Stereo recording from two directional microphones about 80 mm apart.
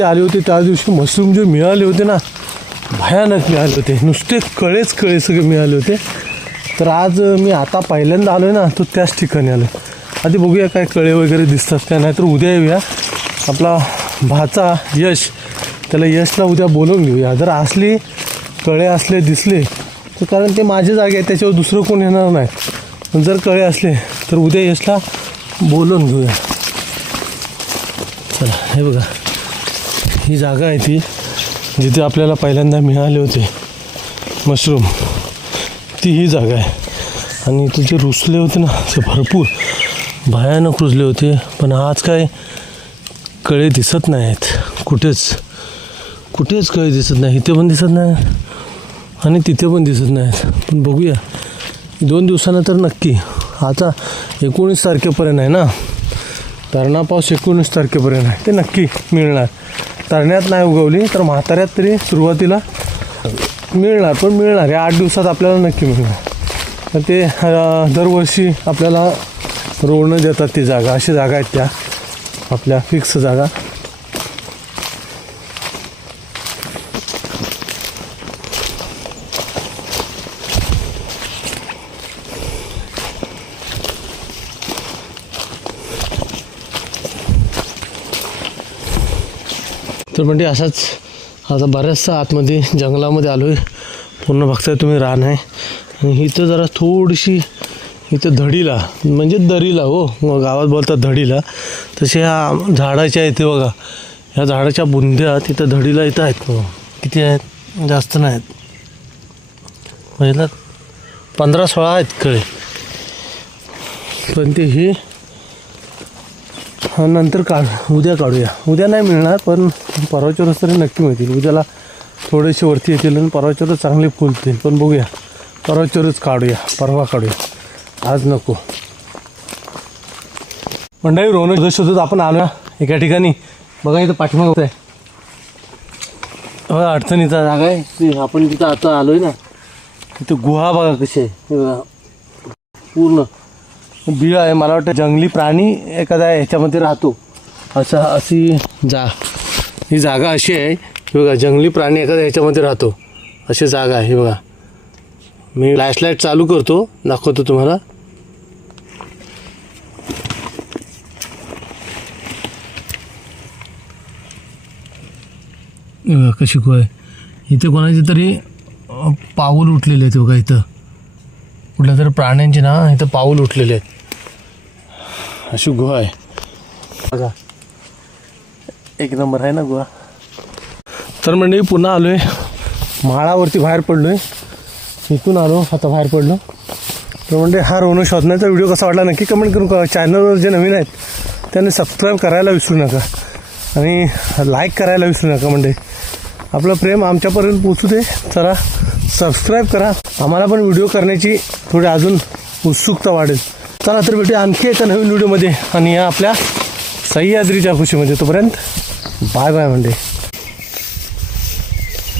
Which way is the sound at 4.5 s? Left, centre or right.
Right.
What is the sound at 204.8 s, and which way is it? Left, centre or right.
Speech, right.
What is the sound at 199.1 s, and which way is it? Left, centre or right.
Speech, right.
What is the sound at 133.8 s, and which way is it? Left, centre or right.
Speech, centre.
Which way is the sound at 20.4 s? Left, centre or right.
Right.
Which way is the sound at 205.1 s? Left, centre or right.
Right.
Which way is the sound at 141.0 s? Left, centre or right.
Centre.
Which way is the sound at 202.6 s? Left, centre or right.
Right.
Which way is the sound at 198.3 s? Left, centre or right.
Right.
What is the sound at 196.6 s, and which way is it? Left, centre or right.
Speech, right.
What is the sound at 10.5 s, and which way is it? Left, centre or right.
Speech, centre.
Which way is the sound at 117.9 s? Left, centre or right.
Right.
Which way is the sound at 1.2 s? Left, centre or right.
Right.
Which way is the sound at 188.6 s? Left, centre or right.
Right.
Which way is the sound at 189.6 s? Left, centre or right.
Right.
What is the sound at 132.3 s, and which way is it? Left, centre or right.
A man's voice, centre.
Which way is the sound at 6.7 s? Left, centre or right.
Right.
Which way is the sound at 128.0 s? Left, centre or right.
Right.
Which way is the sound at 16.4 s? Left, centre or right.
Right.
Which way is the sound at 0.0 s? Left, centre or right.
Right.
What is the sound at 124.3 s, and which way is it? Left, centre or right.
A man's voice, right.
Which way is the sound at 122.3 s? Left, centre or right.
Right.